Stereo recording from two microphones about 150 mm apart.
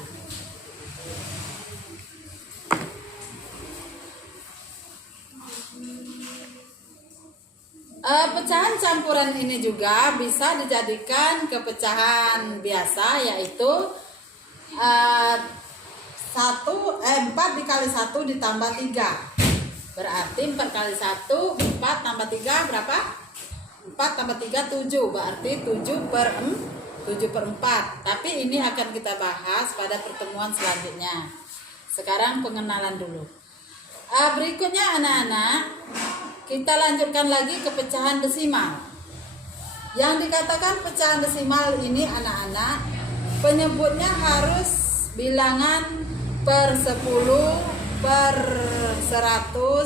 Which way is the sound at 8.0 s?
25° left (ahead or behind).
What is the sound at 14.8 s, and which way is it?
A woman's voice, 20° left (ahead or behind).